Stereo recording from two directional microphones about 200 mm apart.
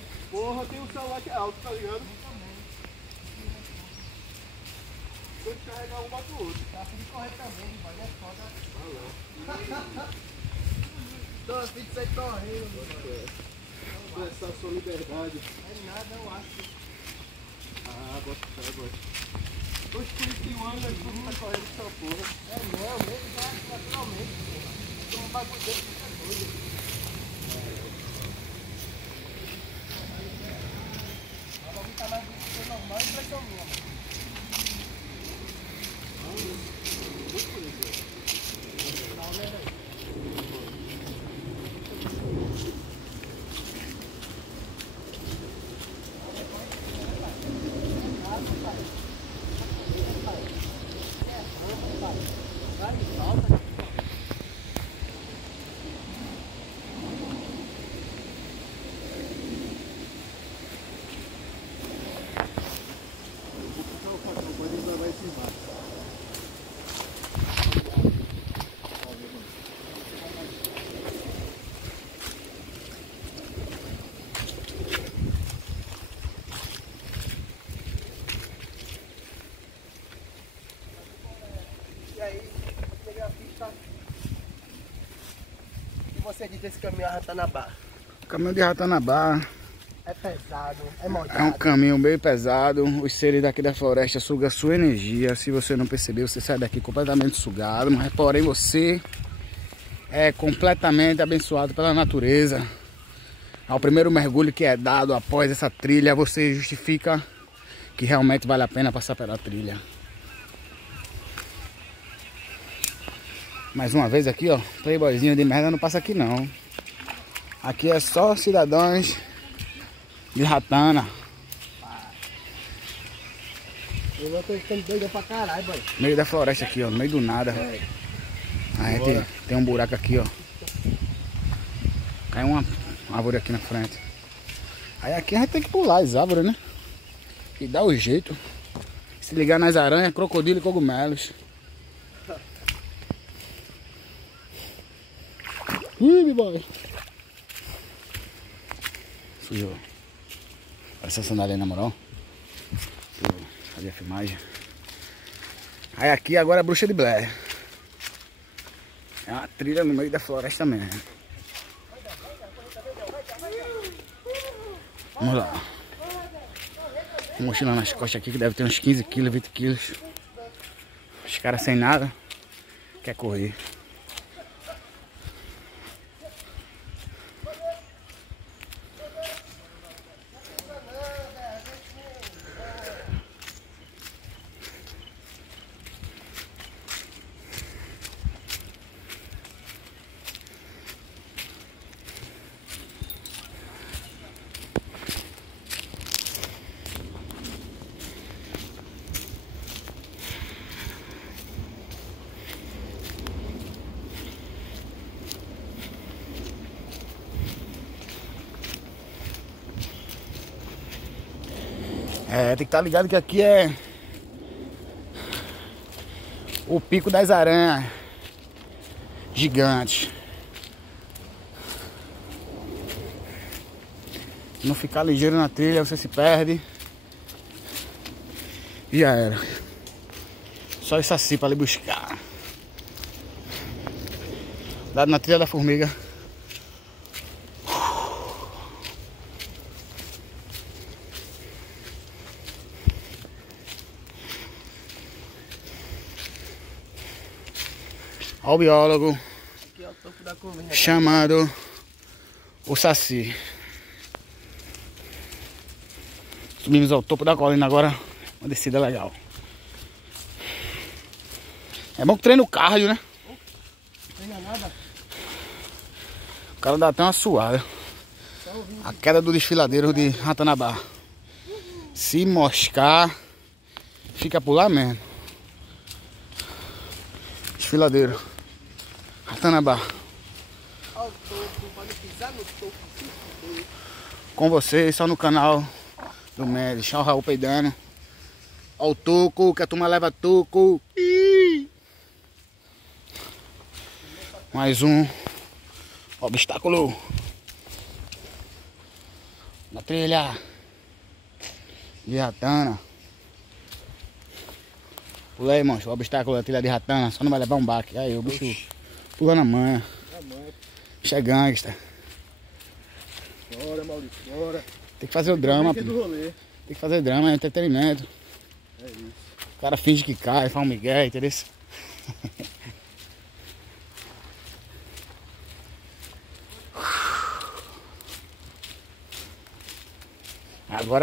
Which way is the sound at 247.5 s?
10° right (ahead or behind).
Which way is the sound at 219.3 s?
5° left (ahead or behind).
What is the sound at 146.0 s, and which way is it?
Speech, 35° left (ahead or behind).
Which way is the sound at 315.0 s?
20° right (ahead or behind).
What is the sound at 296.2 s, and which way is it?
Speech, 5° right (ahead or behind).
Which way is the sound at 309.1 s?
35° right (ahead or behind).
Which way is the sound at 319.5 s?
25° right (ahead or behind).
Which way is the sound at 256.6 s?
Centre (ahead or behind).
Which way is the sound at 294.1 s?
Centre (ahead or behind).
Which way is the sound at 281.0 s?
5° left (ahead or behind).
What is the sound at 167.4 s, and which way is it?
Speech, 25° right (ahead or behind).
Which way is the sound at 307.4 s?
Centre (ahead or behind).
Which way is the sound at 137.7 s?
25° left (ahead or behind).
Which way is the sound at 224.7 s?
10° left (ahead or behind).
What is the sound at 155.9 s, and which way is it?
Speech, 10° right (ahead or behind).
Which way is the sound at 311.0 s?
20° right (ahead or behind).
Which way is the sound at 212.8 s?
15° right (ahead or behind).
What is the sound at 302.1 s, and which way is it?
Speech, 5° right (ahead or behind).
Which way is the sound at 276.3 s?
Centre (ahead or behind).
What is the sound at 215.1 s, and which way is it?
Sniff, 5° left (ahead or behind).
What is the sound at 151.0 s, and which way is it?
Speech, 20° left (ahead or behind).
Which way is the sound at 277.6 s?
15° left (ahead or behind).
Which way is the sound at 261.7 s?
Centre (ahead or behind).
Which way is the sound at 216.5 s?
5° left (ahead or behind).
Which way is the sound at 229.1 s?
20° left (ahead or behind).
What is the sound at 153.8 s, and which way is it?
Speech, 10° right (ahead or behind).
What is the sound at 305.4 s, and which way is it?
Speech, centre (ahead or behind).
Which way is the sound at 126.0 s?
15° left (ahead or behind).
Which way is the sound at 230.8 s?
5° left (ahead or behind).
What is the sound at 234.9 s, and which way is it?
Speech, 5° left (ahead or behind).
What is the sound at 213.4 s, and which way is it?
Speech, 5° left (ahead or behind).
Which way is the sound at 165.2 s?
20° right (ahead or behind).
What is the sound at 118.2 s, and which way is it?
Speech, 15° left (ahead or behind).